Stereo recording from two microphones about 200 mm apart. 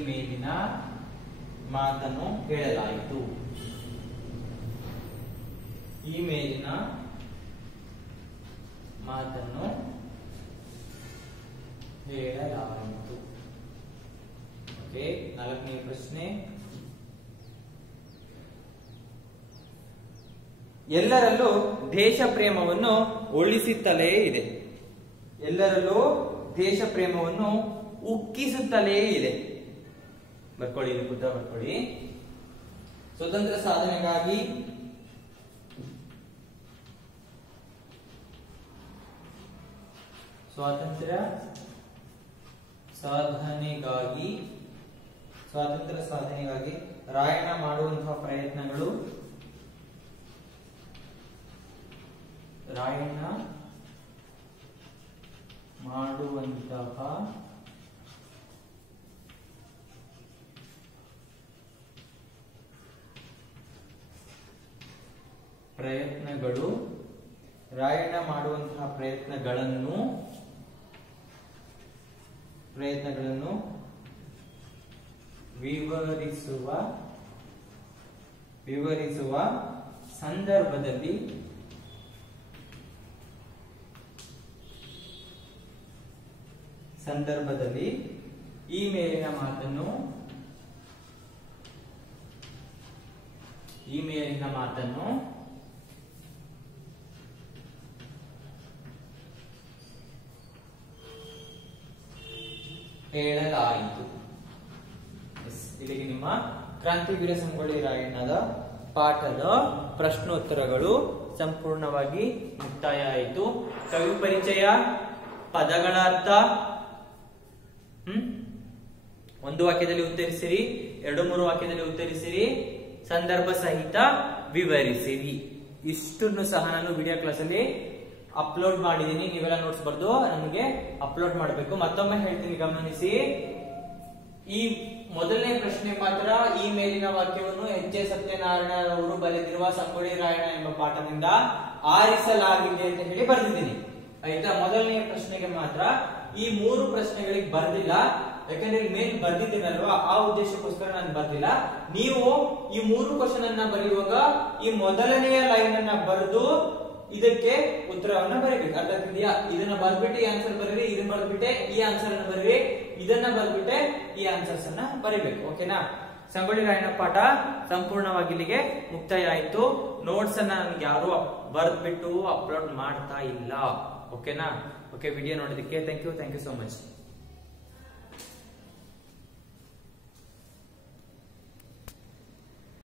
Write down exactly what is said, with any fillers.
ಮೇಲಿನ ಮಾತನ್ನು ಹೇಳಲಾಯಿತು. ಈ ಮೇಲಿನ ಮಾತನ್ನು ಹೇಳಲಾಯಿತು. ಓಕೆ, ನಾಲ್ಕನೇ ಪ್ರಶ್ನೆ. ಎಲ್ಲರಲ್ಲೂ ದೇಶ ಪ್ರೇಮವನ್ನು ಉಳಿಸುತ್ತಲೇ ಇದೆ. ಎಲ್ಲರಲ್ಲೂ ದೇಶ ಪ್ರೇಮವನ್ನು ಉಕ್ಕಿಸುತ್ತಲೇ ಇದೆ. ಬರ್ಕೊಳ್ಳಿ, ಉತ್ತರ ಬರ್ಕೊಳ್ಳಿ. ಸ್ವತಂತ್ರ ಸಾಧನೆಗಾಗಿ ಸ್ವಾತಂತ್ರ್ಯ ಸಾಧನೆಗಾಗಿ ಸ್ವಾತಂತ್ರ್ಯ ಸಾಧನೆಗಾಗಿ ರಾಯಣ್ಣ ಮಾಡುವಂತಹ ಪ್ರಯತ್ನಗಳು ರಾಯಣ್ಣ ಮಾಡುವಂತಹ ಪ್ರಯತ್ನಗಳು ರಾಯಣ್ಣ ಮಾಡುವಂತಹ ಪ್ರಯತ್ನಗಳನ್ನು ಪ್ರಯತ್ನಗಳನ್ನು ವಿವರಿಸುವ ವಿವರಿಸುವ ಸಂದರ್ಭದಲ್ಲಿ ಸಂದರ್ಭದಲ್ಲಿ ಈ ಮೇಲಿನ ಮಾತನ್ನು ಈ ಮೇಲಿನ ಮಾತನ್ನು ಹೇಳಲಾಯಿತು. ಇಲ್ಲಿಗೆ ನಿಮ್ಮ ಕ್ರಾಂತಿವೀರ ಸಂಗೊಳ್ಳಿ ರಾಯಣ್ಣದ ಪಾಠದ ಪ್ರಶ್ನೋತ್ತರಗಳು ಸಂಪೂರ್ಣವಾಗಿ ಮುಕ್ತಾಯ ಆಯಿತು. ಕವಿ ಪರಿಚಯ, ಪದಗಳ ಅರ್ಥ, ಹ್ಮ್ ಒಂದು ವಾಕ್ಯದಲ್ಲಿ ಉತ್ತರಿಸಿರಿ, ಎರಡು ಮೂರು ವಾಕ್ಯದಲ್ಲಿ ಉತ್ತರಿಸಿರಿ, ಸಂದರ್ಭ ಸಹಿತ ವಿವರಿಸಿರಿ. ಇಷ್ಟನ್ನು ಸಹ ನಾನು ವಿಡಿಯೋ ಕ್ಲಾಸ್ ಅಲ್ಲಿ ಅಪ್ಲೋಡ್ ಮಾಡಿದೀನಿ. ನೀವೆಲ್ಲ ನೋಟ್ಸ್ ಬರ್ದು ನಮಗೆ ಅಪ್ಲೋಡ್ ಮಾಡಬೇಕು. ಮತ್ತೊಮ್ಮೆ ಹೇಳ್ತೀನಿ, ಗಮನಿಸಿ. ಈ ಮೊದಲನೇ ಪ್ರಶ್ನೆ ಮಾತ್ರ ಈ ಮೇಲಿನ ವಾಕ್ಯವನ್ನು ಎಚ್ ಎಸ್ ಸತ್ಯನಾರಾಯಣ ಅವರು ಬರೆದಿರುವ ಸಂಗೊಳ್ಳಿ ರಾಯಣ್ಣ ಎಂಬ ಪಾಠದಿಂದ ಆರಿಸಲಾಗಿದೆ ಅಂತ ಹೇಳಿ ಬರೆದಿದ್ದೀನಿ. ಆಯ್ತಾ? ಮೊದಲನೇ ಪ್ರಶ್ನೆಗೆ ಮಾತ್ರ. ಈ ಮೂರು ಪ್ರಶ್ನೆಗಳಿಗೆ ಬರ್ದಿಲ್ಲ, ಯಾಕಂದ್ರೆ ಇಲ್ಲಿ ಮೇಲ್ ಬರ್ದಿದ್ದೀನಲ್ವಾ, ಆ ಉದ್ದೇಶಕ್ಕೋಸ್ಕರ ನಾನು ಬರ್ದಿಲ್ಲ. ನೀವು ಈ ಮೂರು ಕ್ವಶನ್ ಅನ್ನ ಬರೆಯುವಾಗ ಈ ಮೊದಲನೆಯ ಲೈನ್ ಅನ್ನ ಬರೆದು ಇದಕ್ಕೆ ಉತ್ತರವನ್ನ ಬರೀಬೇಕು. ಅರ್ಥ ಆಗ್ತಿದೆಯಾ? ಇದನ್ನ ಬರ್ಬಿಟ್ಟು ಈ ಆನ್ಸರ್ ಬರೀರಿ, ಇದನ್ನ ಬರ್ಬಿಟ್ಟೆ ಈ ಆನ್ಸರ್ ಅನ್ನ ಬರೀರಿ, ಇದನ್ನ ಬರ್ಬಿಟ್ಟೆ ಈ ಆನ್ಸರ್ಸ್ ಅನ್ನ ಬರೀಬೇಕು. ಓಕೆನಾ? ಸಂಗೊಳ್ಳಿ ರಾಯಣ್ಣ ಪಾಠ ಸಂಪೂರ್ಣವಾಗಿ ಇಲ್ಲಿಗೆ ಮುಕ್ತಾಯ ಆಯ್ತು. ನೋಟ್ಸ್ ಅನ್ನ ನನ್ಗೆ ಯಾರು ಬರ್ದ್ಬಿಟ್ಟು ಅಪ್ಲೋಡ್ ಮಾಡ್ತಾ ಇಲ್ಲ. ಓಕೆನಾ? ಓಕೆ, ವಿಡಿಯೋ ನೋಡೋದಕ್ಕೆ thank you thank you so much.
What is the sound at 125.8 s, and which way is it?
A man's voice, 15° left (ahead or behind).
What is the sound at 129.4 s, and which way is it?
A man's voice, 25° left (ahead or behind).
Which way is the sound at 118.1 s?
Centre (ahead or behind).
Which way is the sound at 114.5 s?
5° left (ahead or behind).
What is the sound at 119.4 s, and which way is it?
A woman's voice, 5° right (ahead or behind).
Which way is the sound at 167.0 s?
10° right (ahead or behind).